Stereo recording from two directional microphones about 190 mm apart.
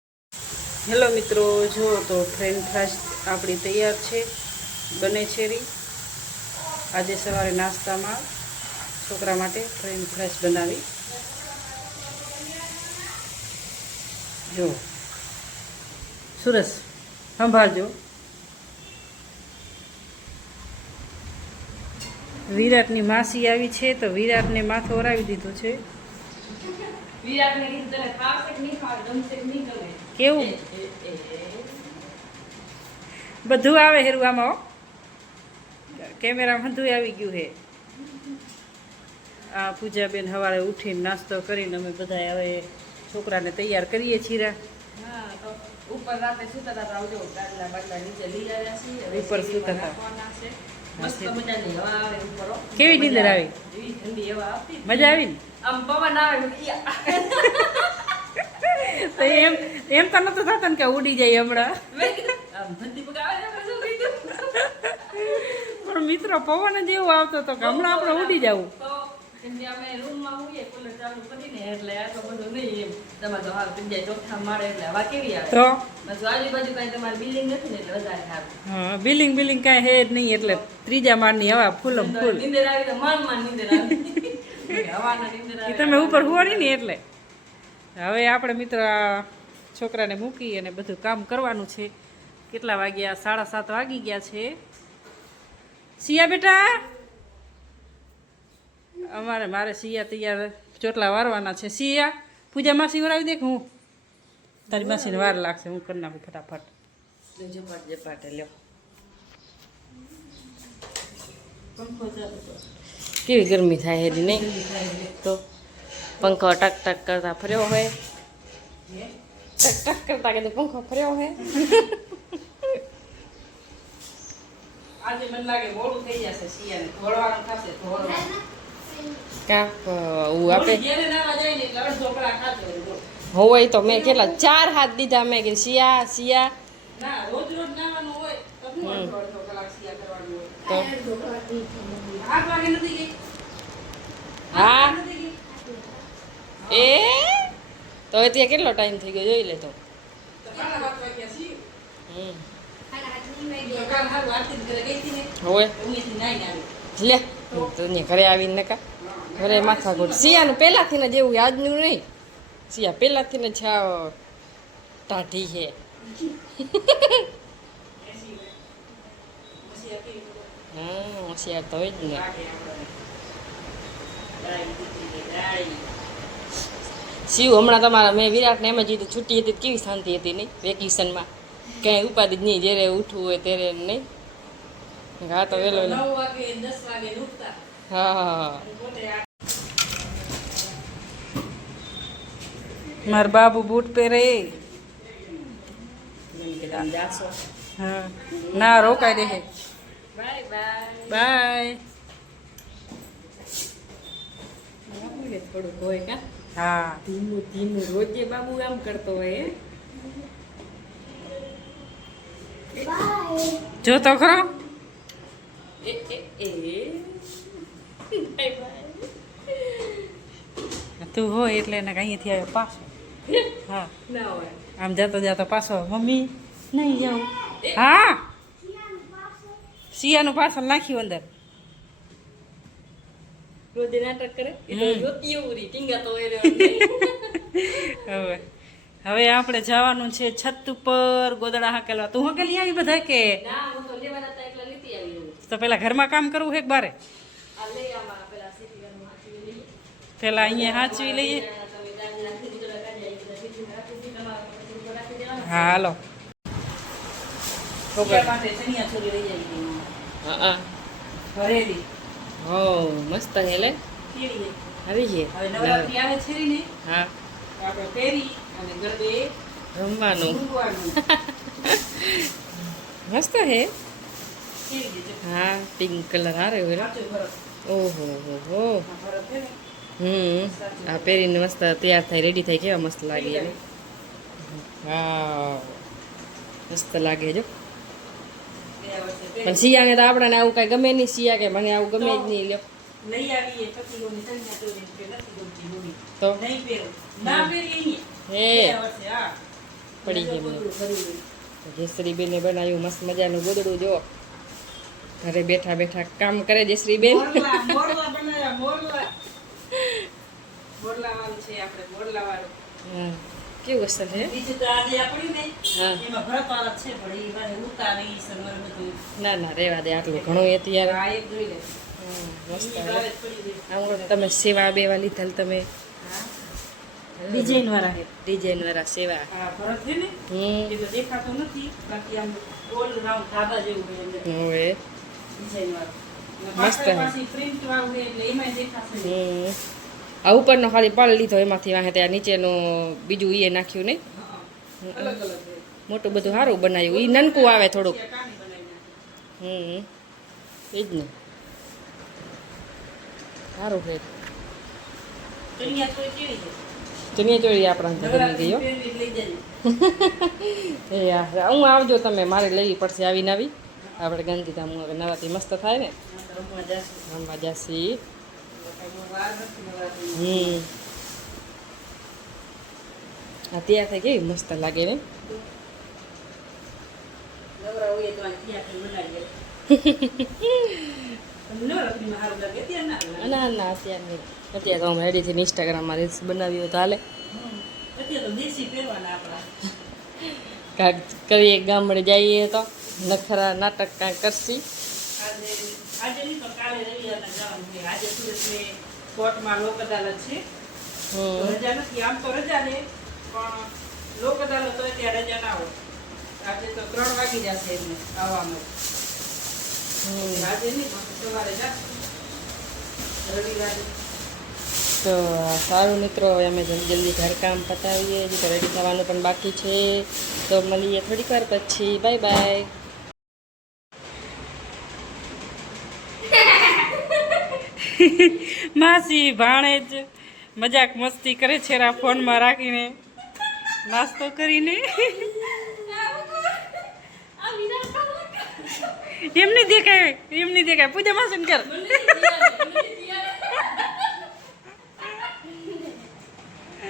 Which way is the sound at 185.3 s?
30° right (ahead or behind).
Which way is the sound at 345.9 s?
50° right (ahead or behind).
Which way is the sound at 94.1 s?
5° right (ahead or behind).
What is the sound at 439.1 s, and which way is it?
Speech, 5° right (ahead or behind).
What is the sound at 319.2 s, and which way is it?
Speech, 35° right (ahead or behind).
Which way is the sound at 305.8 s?
45° right (ahead or behind).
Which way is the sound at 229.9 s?
Centre (ahead or behind).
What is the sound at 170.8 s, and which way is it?
Speech, 30° right (ahead or behind).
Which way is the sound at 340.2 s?
45° right (ahead or behind).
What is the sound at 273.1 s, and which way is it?
Speech, 40° right (ahead or behind).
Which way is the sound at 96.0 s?
5° right (ahead or behind).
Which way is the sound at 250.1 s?
Centre (ahead or behind).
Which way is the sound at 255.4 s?
Centre (ahead or behind).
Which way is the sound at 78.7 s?
20° left (ahead or behind).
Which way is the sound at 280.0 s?
40° right (ahead or behind).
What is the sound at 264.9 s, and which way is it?
Speech, 35° right (ahead or behind).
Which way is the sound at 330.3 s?
35° right (ahead or behind).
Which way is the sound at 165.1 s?
25° right (ahead or behind).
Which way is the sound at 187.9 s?
25° right (ahead or behind).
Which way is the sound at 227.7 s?
10° right (ahead or behind).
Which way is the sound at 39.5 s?
10° left (ahead or behind).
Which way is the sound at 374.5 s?
30° right (ahead or behind).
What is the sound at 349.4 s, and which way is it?
Speech, 40° right (ahead or behind).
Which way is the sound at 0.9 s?
Centre (ahead or behind).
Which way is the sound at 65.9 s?
20° left (ahead or behind).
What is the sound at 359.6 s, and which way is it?
A woman's voice, 35° right (ahead or behind).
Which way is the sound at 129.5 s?
15° right (ahead or behind).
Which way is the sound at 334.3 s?
40° right (ahead or behind).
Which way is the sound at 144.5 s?
25° right (ahead or behind).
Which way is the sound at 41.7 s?
25° left (ahead or behind).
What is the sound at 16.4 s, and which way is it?
A woman's voice, 15° left (ahead or behind).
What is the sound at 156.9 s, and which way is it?
A woman's voice, 20° right (ahead or behind).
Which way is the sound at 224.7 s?
5° right (ahead or behind).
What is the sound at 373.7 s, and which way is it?
A woman's voice, 45° right (ahead or behind).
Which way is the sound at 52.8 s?
15° left (ahead or behind).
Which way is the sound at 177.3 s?
25° right (ahead or behind).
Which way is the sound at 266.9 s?
35° right (ahead or behind).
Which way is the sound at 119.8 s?
15° right (ahead or behind).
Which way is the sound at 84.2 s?
15° left (ahead or behind).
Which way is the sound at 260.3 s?
25° right (ahead or behind).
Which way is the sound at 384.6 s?
20° right (ahead or behind).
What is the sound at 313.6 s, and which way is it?
A woman's voice, 45° right (ahead or behind).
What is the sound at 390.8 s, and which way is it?
Speech, 30° right (ahead or behind).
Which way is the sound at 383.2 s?
35° right (ahead or behind).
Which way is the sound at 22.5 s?
15° left (ahead or behind).